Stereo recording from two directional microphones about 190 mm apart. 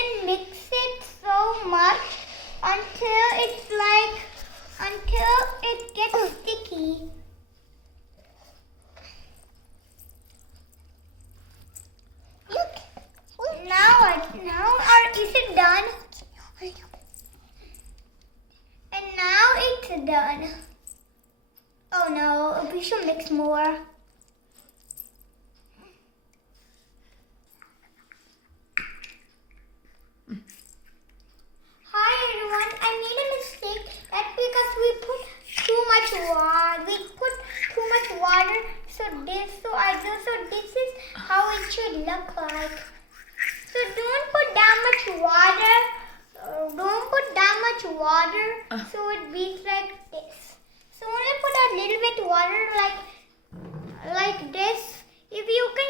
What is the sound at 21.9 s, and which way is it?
A woman's voice, 55° right (ahead or behind).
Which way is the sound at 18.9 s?
55° right (ahead or behind).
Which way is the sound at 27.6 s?
40° left (ahead or behind).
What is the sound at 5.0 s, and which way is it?
A child's voice, 40° right (ahead or behind).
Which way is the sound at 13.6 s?
50° right (ahead or behind).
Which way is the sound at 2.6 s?
15° right (ahead or behind).